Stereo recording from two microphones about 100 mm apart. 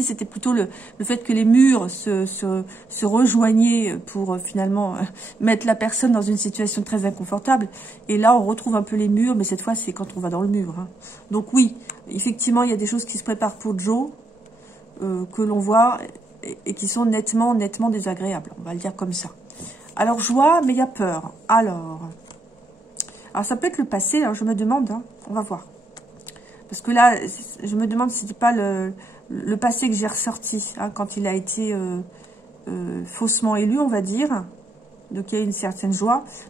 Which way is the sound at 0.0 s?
15° left (ahead or behind).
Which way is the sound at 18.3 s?
15° left (ahead or behind).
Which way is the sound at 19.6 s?
20° left (ahead or behind).